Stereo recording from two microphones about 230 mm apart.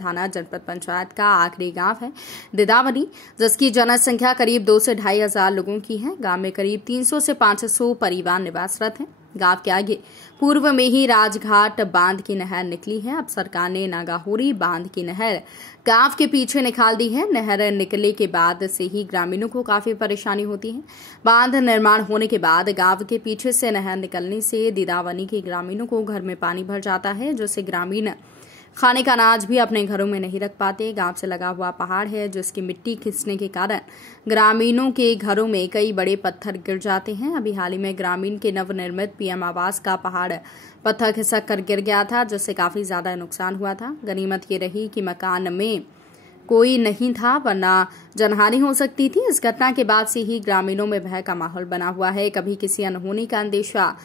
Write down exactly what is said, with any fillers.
थाना जनपद पंचायत का आखिरी गांव है दिदावनी, जिसकी जनसंख्या करीब दो से ढाई हजार लोगों की है। गांव में करीब तीन सौ से पाँच सौ परिवार निवासरत हैं। गांव के आगे पूर्व में ही राजघाट बांध की नहर निकली है। अब सरकार ने नागाहोरी बांध की नहर गांव के पीछे निकाल दी है। नहर निकलने के बाद से ही ग्रामीणों को काफी परेशानी होती है। बांध निर्माण होने के बाद गांव के पीछे से नहर निकलने से दिदावनी के ग्रामीणों को घर में पानी भर जाता है, जिससे ग्रामीण खाने का अनाज भी अपने घरों में नहीं रख पाते। गांव से लगा हुआ पहाड़ है, जिसकी मिट्टी खिसने के कारण ग्रामीणों के घरों में कई बड़े पत्थर गिर जाते हैं। अभी हाल ही में ग्रामीण के नवनिर्मित पीएम आवास का पहाड़ पत्थर खिसक कर गिर गया था, जिससे काफी ज्यादा नुकसान हुआ था। गनीमत ये रही कि मकान में कोई नहीं था, वरना जनहानि हो सकती थी। इस घटना के बाद से ही ग्रामीणों में भय का माहौल बना हुआ है। कभी किसी अनहोनी का अंदेशा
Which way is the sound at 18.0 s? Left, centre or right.
Centre.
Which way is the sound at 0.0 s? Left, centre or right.
Centre.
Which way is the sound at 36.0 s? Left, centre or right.
Centre.